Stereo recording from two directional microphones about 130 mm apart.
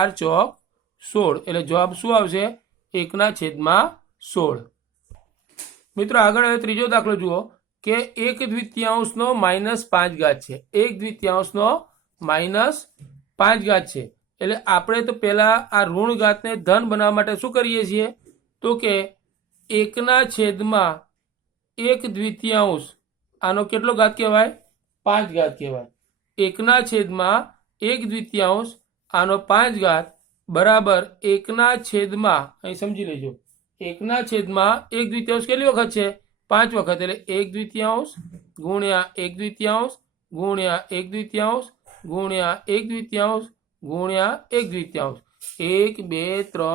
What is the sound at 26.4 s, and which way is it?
Speech, 40° left (ahead or behind).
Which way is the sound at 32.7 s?
60° left (ahead or behind).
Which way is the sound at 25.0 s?
55° left (ahead or behind).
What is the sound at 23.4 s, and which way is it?
Speech, 40° left (ahead or behind).